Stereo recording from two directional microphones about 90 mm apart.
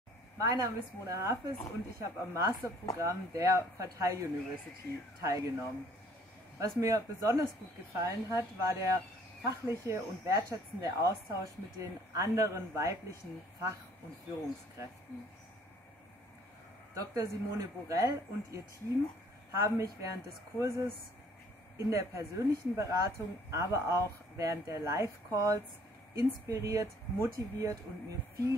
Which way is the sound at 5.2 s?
35° right (ahead or behind).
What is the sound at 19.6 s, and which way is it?
Speech, 40° right (ahead or behind).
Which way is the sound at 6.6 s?
35° right (ahead or behind).